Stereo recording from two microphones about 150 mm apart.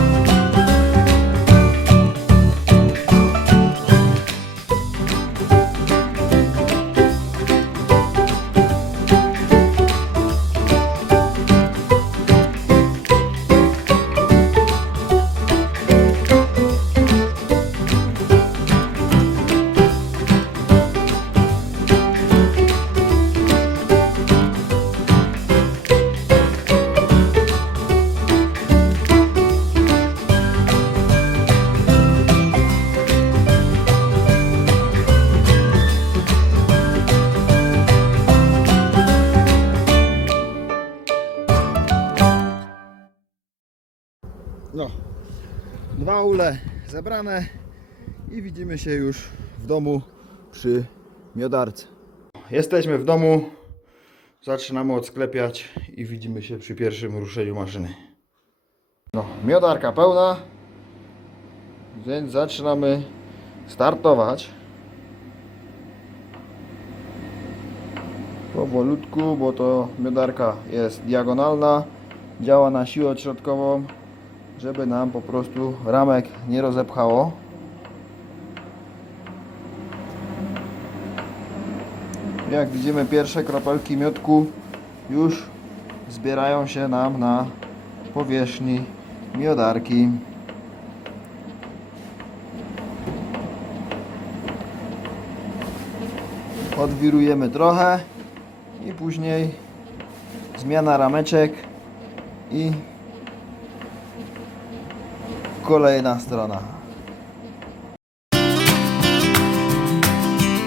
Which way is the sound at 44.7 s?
45° right (ahead or behind).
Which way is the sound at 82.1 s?
Centre (ahead or behind).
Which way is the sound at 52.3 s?
5° left (ahead or behind).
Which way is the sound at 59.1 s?
5° left (ahead or behind).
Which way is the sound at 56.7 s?
Centre (ahead or behind).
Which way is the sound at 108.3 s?
Centre (ahead or behind).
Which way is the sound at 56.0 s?
20° right (ahead or behind).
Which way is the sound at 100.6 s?
5° right (ahead or behind).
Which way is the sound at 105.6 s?
5° right (ahead or behind).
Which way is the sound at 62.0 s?
Centre (ahead or behind).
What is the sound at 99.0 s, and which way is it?
Speech, centre (ahead or behind).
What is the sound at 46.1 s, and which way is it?
Speech, 65° right (ahead or behind).